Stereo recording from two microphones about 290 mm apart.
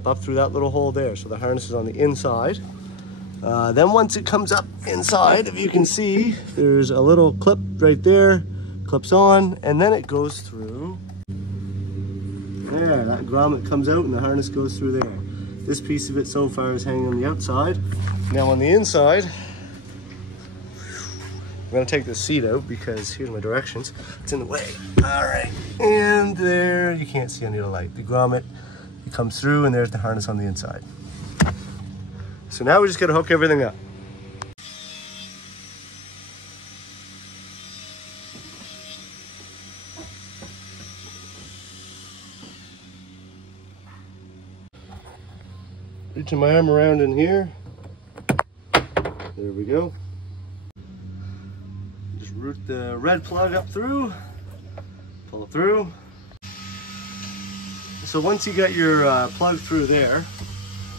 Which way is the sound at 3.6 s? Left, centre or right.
Centre.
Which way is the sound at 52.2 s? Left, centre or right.
Centre.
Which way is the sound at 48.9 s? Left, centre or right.
Centre.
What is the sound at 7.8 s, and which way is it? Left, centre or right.
Speech, centre.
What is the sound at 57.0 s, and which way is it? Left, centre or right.
Vacuum cleaner, left.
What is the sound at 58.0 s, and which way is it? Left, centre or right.
Speech, centre.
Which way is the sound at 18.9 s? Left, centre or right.
Centre.